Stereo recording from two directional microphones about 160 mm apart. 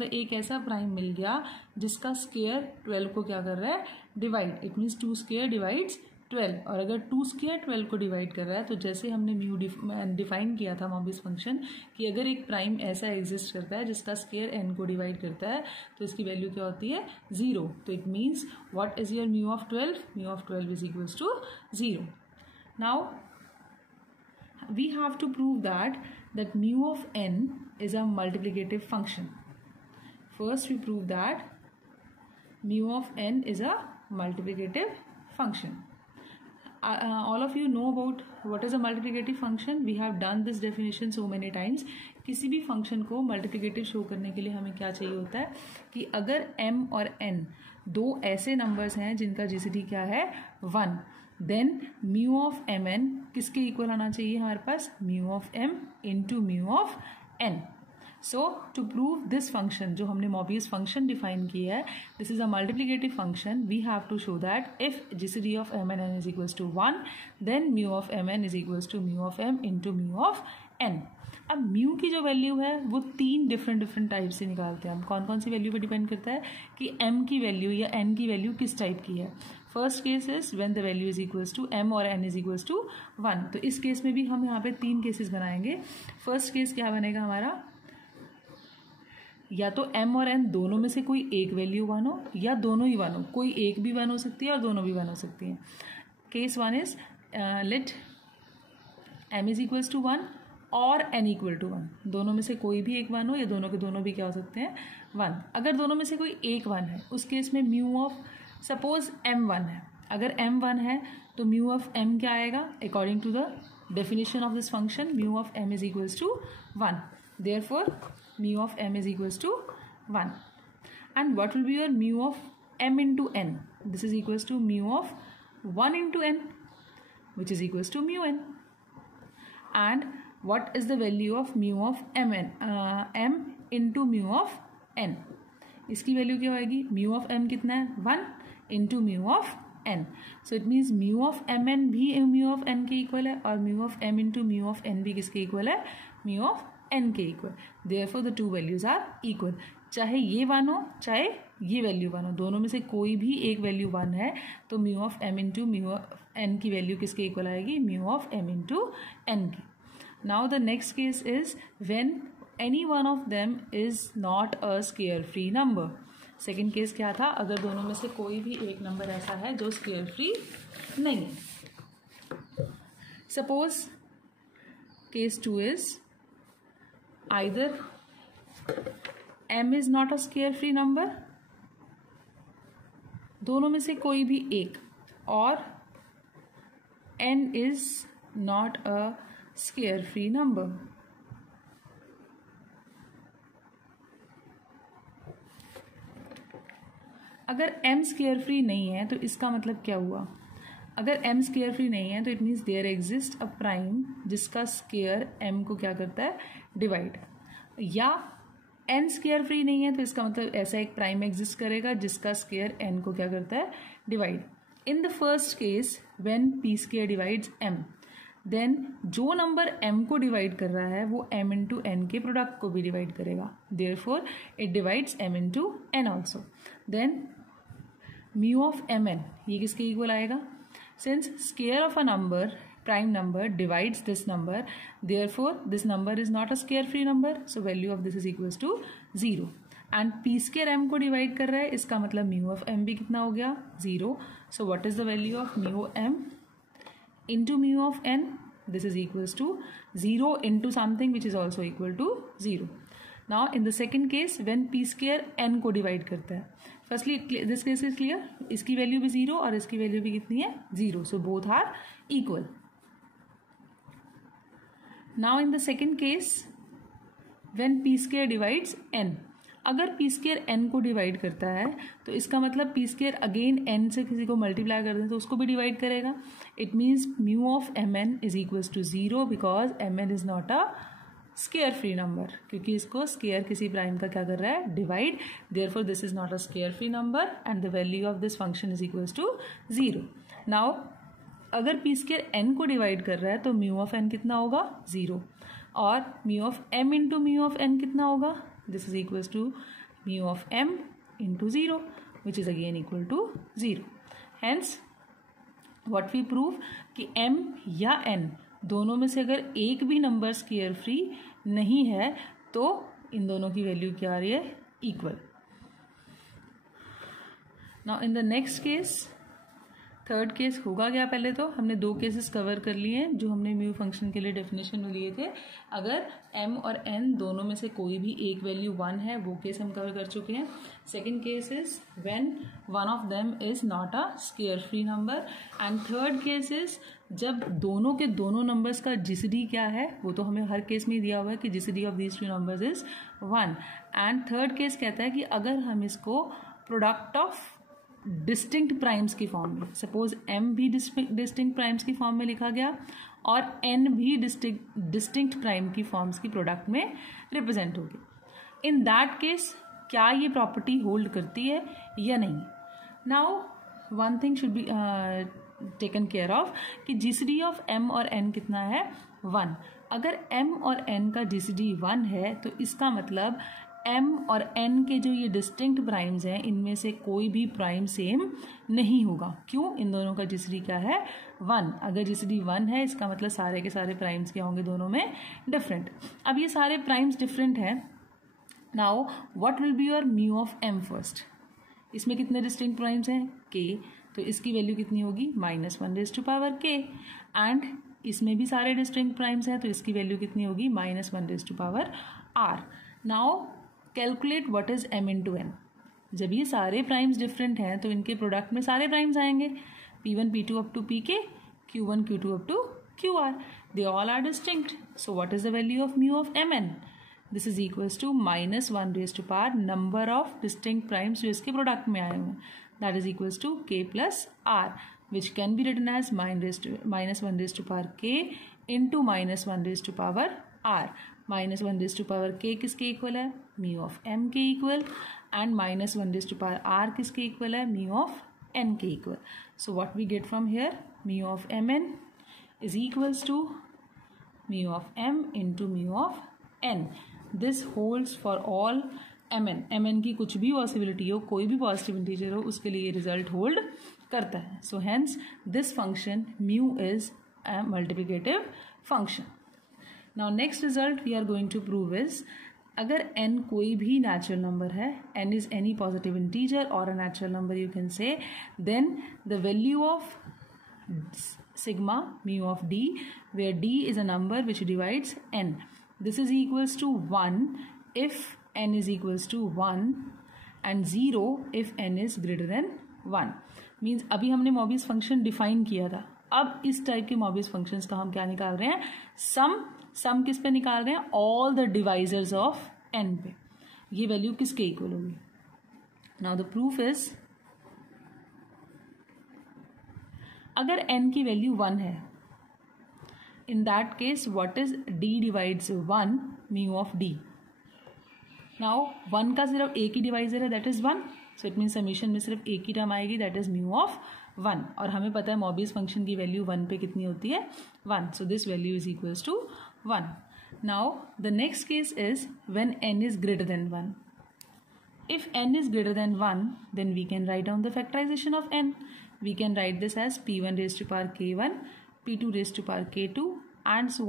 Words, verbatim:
तो एक ऐसा प्राइम मिल गया जिसका स्क्वायर ट्वेल्व को क्या कर रहा है, divide. It means to square divides twelve. और अगर टू स्क्वायर ट्वेल्व को डिवाइड कर रहा है तो जैसे हमने म्यू डिफाइन किया था मोबिस फंक्शन कि अगर एक प्राइम ऐसा एग्जिस्ट करता है जिसका स्क्वायर एन को डिवाइड करता है तो इसकी वैल्यू क्या होती है, जीरो। तो it means what is your mu of twelve, mu of twelve is equals to zero. Now we have to prove that that mu of n is a multiplicative function. First we prove that mu of n is a multiplicative function. Uh, all of you know about what is a multiplicative function. We have done this definition so many times. किसी भी function को multiplicative show करने के लिए हमें क्या चाहिए होता है कि अगर m और n दो ऐसे नंबर्स हैं जिनका जीसीडी क्या है, one, then mu of M N किसके इक्वल आना चाहिए हमारे पास, mu of m into mu of n. So to prove this function जो हमने मोबियस फंक्शन डिफाइन किया है, this is a multiplicative function, we have to show that if GCD of M N N is equals to one then mu of M N is equals to mu of m into mu of n. अब mu की जो value है वो तीन different different type से निकालते हैं हम। कौन कौन सी वैल्यू पे डिपेंड करता है कि m की वैल्यू या n की वैल्यू किस टाइप की है। First case is when the value is equals to m और n is equals to one. तो इस केस में भी हम यहाँ पे तीन केसेस बनाएंगे। फर्स्ट केस क्या बनेगा हमारा, या तो m और n दोनों में से कोई एक वैल्यू वन हो या दोनों ही वन हो, कोई एक भी वन हो सकती है और दोनों भी वन हो सकती है। Case one is late m is equals to one और n इक्वल टू वन, दोनों में से कोई भी एक वन हो या दोनों के दोनों भी क्या हो सकते हैं, वन। अगर दोनों में से कोई एक वन है उस केस में mu of suppose m one है, अगर m वन है तो म्यू ऑफ m क्या आएगा, according to the definition of this function mu of m is equals to one, therefore mu of m is equals to one. And what will be your mu of m into n, this is equals to mu of one into n which is equals to mu n. And what is the value of mu of mn uh, m into mu of n, इसकी value क्या होगी, mu of m कितना है, one into mu of n. so it means mu of mn भी mu of n के equal है और mu of m into mu of n भी किसके इक्वल है, mu of n के equal. therefore the two values are equal. चाहे ये वन हो चाहे ये वैल्यू वन हो, दोनों में से कोई भी एक वैल्यू वन है तो mu of m into mu of n की वैल्यू किसके इक्वल आएगी, mu of m into n की. Now the next case is when any one of them is not a square free number. Second case क्या था, अगर दोनों में से कोई भी एक नंबर ऐसा है जो square free नहीं है. Suppose case two is either m is not a square free number, दोनों में से कोई भी एक, और n is not a square free number. अगर m square free नहीं है तो इसका मतलब क्या हुआ, अगर m square free नहीं है तो it means there exists a prime जिसका square m को क्या करता है, डिवाइड. या n square free नहीं है तो इसका मतलब ऐसा एक प्राइम एग्जिस्ट करेगा जिसका square n को क्या करता है, divide. In the first case when p square divides m, then जो नंबर m को डिवाइड कर रहा है वो m इंटू n के प्रोडक्ट को भी डिवाइड करेगा. Therefore it divides m into n also. Then mu of M N ये किसके इक्वल आएगा, since square of a number prime number divides this number, therefore this number is not a square free number, so value of this is equals to zero. And P square m को divide कर रहा है, इसका मतलब mu of m भी कितना हो गया, zero. So what is the value of mu m into mu of n, this is equals to zero into something which is also equal to zero. Now in the second case when p square n को divide करता है, firstly this case is clear, इसकी value भी zero और इसकी value भी कितनी है, zero. so both are equal. Now in the second case when P square divides N, अगर पी स्क्वायर एन को डिवाइड करता है तो इसका मतलब पी स्क्वायर अगेन एन से किसी को मल्टीप्लाई कर दें तो उसको भी डिवाइड करेगा. It means mu of M N is equals to zero because M N is not a square free number, क्योंकि इसको स्केयर किसी प्राइम का क्या कर रहा है, divide. Therefore this is not a square free number and the value of this function is equals to zero. Now अगर P square N को डिवाइड कर रहा है तो म्यू ऑफ एन कितना होगा, जीरो, और mu of M into mu of N कितना होगा, this is equals to mu of M into zero which is again equal to zero. Hence what we prove कि m या n दोनों में से अगर एक भी नंबर स्केयर फ्री नहीं है तो इन दोनों की वैल्यू क्या आ रही है, equal. Now in the next case, third case होगा क्या, पहले तो हमने दो केसेस कवर कर लिए हैं जो हमने म्यू फंक्शन के लिए डेफिनेशन में लिए थे. अगर m और n दोनों में से कोई भी एक वैल्यू वन है वो केस हम कवर कर चुके हैं. Second case is when one of them is not a square free number, and third case is जब दोनों के दोनों नंबर्स का जीसीडी क्या है, वो तो हमें हर केस में ही दिया हुआ है कि GCD of these two numbers is one. And third case कहता है कि अगर हम इसको प्रोडक्ट ऑफ डिस्टिंक्ट प्राइम्स की फॉर्म में, सपोज m भी डिस्टिंक्ट प्राइम्स की फॉर्म में लिखा गया और n भी डिस्टिंक्ट डिस्टिंक्ट प्राइम की फॉर्म्स की प्रोडक्ट में रिप्रेजेंट होगी, इन दैट केस क्या ये प्रॉपर्टी होल्ड करती है या नहीं. Now one thing should be taken care of कि जीसीडी ऑफ m और n कितना है, वन. अगर m और n का जीसीडी वन है तो इसका मतलब m और n के जो ये डिस्टिंक्ट प्राइम्स हैं इनमें से कोई भी प्राइम सेम नहीं होगा. क्यों, इन दोनों का जीसीडी क्या है, वन. अगर जीसीडी वन है इसका मतलब सारे के सारे प्राइम्स क्या होंगे, दोनों में डिफरेंट. अब ये सारे प्राइम्स डिफरेंट हैं. Now what will be your mu of m first, इसमें कितने डिस्टिंक्ट प्राइम्स हैं, k, तो इसकी वैल्यू कितनी होगी, minus one raise to power k. And इसमें भी सारे डिस्टिंक्ट प्राइम्स हैं तो इसकी वैल्यू कितनी होगी, minus one raise to power r. Now calculate what is m into n. जब ये सारे प्राइम्स डिफरेंट हैं तो इनके प्रोडक्ट में सारे प्राइम्स आएंगे, P one P to up to pk, Q one Q to up to qr. They all are distinct. So what is the value of mu of mn, this is equals to minus one raise to power number of distinct primes जो इसके product में आए हुए हैं, that is equals to k plus r, which can be written as minus one raise to power k into minus one raise to power r. Minus one raise to power k किसके equal है, mu of m के equal, and minus one raise to power r किसके equal है, mu of n के equal. So what we get from here, mu of mn is equals to mu of m into mu of n. This holds for all mn. mn की कुछ भी possibility हो, कोई भी positive integer हो, उसके लिए रिजल्ट होल्ड करता है. So hence this function mu is a multiplicative function. Now next result we are going to prove is, अगर n कोई भी नेचुरल नंबर है, n is any positive integer और a natural number you can say, then the value of sigma mu of d, where d is a number which divides n, this is equals to one if n is equals to one and zero if n is greater than one. Means अभी हमने Mobius function define किया था, अब इस type के Mobius functions का हम क्या निकाल रहे हैं, sum. sum किस पे निकाल रहे हैं, all the divisors of n पे. ये वैल्यू किसके इक्वल होगी. Now the proof is, अगर n की वैल्यू वन है, in that case what is d divides one, mu of d. Now one का सिर्फ एक ही डिवाइजर है, that is one, so it means summation में सिर्फ एक ही टर्म आएगी, that is mu of one. और हमें पता है Mobius फंक्शन की वैल्यू वन पे कितनी होती है, one. So this value is equals to one. Now the next case is when n is greater than one. If n is greater than one, then we can write down the factorization of n. We can write this as p one raised to power k one, p two raised to power k two, and so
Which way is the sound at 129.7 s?
55° right (ahead or behind).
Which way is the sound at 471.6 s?
45° right (ahead or behind).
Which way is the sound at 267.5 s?
55° right (ahead or behind).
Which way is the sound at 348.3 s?
50° right (ahead or behind).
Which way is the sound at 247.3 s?
55° right (ahead or behind).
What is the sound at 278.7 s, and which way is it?
Speech, 55° right (ahead or behind).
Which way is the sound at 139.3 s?
55° right (ahead or behind).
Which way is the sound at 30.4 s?
50° right (ahead or behind).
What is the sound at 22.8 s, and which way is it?
Speech, 45° right (ahead or behind).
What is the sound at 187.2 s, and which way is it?
A woman's voice, 55° right (ahead or behind).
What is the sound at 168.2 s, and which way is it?
Speech, 25° right (ahead or behind).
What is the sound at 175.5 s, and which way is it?
Speech, 55° right (ahead or behind).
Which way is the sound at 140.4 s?
55° right (ahead or behind).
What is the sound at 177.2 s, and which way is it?
A woman's voice, 45° right (ahead or behind).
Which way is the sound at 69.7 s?
45° right (ahead or behind).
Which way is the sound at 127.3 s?
55° right (ahead or behind).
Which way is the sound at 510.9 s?
45° right (ahead or behind).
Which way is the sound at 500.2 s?
45° right (ahead or behind).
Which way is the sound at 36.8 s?
45° right (ahead or behind).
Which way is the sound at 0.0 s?
35° right (ahead or behind).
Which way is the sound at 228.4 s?
55° right (ahead or behind).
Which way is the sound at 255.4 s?
45° right (ahead or behind).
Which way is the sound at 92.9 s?
60° right (ahead or behind).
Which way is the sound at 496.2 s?
60° right (ahead or behind).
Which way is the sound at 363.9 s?
55° right (ahead or behind).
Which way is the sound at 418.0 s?
50° right (ahead or behind).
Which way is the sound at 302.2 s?
45° right (ahead or behind).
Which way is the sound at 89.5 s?
50° right (ahead or behind).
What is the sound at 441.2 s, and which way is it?
A woman's voice, 50° right (ahead or behind).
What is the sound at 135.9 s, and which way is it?
A woman's voice, 55° right (ahead or behind).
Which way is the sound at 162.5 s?
50° right (ahead or behind).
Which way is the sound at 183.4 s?
50° right (ahead or behind).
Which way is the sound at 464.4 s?
55° right (ahead or behind).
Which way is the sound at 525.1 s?
40° right (ahead or behind).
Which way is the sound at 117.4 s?
55° right (ahead or behind).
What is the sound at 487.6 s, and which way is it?
A woman's voice, 40° right (ahead or behind).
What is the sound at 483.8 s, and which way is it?
Speech, 50° right (ahead or behind).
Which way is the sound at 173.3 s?
55° right (ahead or behind).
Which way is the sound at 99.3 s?
55° right (ahead or behind).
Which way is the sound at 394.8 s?
50° right (ahead or behind).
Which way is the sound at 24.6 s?
50° right (ahead or behind).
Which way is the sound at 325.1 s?
25° right (ahead or behind).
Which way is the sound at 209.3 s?
55° right (ahead or behind).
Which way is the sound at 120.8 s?
55° right (ahead or behind).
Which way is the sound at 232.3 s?
55° right (ahead or behind).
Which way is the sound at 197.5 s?
55° right (ahead or behind).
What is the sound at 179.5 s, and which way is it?
Speech, 55° right (ahead or behind).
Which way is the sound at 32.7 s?
50° right (ahead or behind).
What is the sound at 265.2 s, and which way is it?
A woman's voice, 55° right (ahead or behind).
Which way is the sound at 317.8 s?
55° right (ahead or behind).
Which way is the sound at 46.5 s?
55° right (ahead or behind).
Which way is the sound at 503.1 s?
45° right (ahead or behind).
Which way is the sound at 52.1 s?
55° right (ahead or behind).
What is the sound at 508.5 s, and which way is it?
A woman's voice, 50° right (ahead or behind).